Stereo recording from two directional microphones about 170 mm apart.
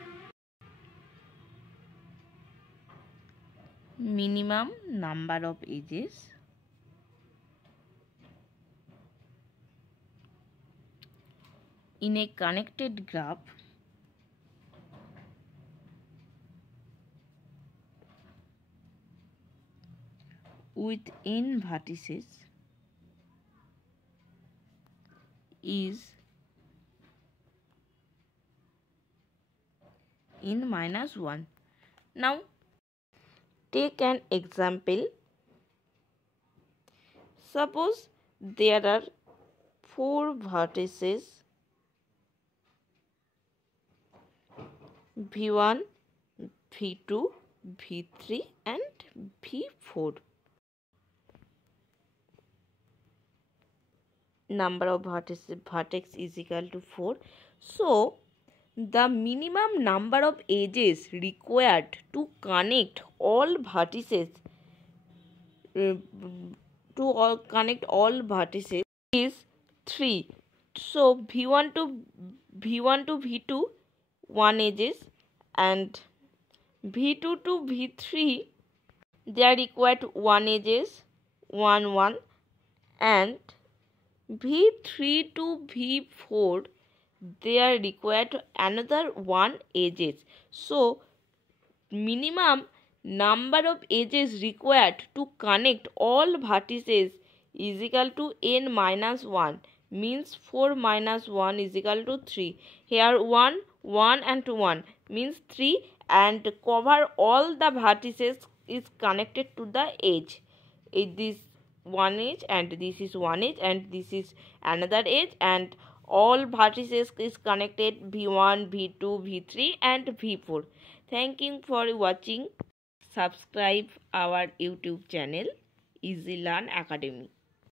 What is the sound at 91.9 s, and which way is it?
Speech, 5° right (ahead or behind).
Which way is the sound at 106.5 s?
15° right (ahead or behind).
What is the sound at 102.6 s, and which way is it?
Speech, 5° right (ahead or behind).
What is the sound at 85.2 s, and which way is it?
Speech, centre (ahead or behind).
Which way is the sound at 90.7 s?
20° right (ahead or behind).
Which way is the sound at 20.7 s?
15° left (ahead or behind).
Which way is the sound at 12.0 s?
25° left (ahead or behind).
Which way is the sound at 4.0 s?
30° left (ahead or behind).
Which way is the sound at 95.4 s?
5° right (ahead or behind).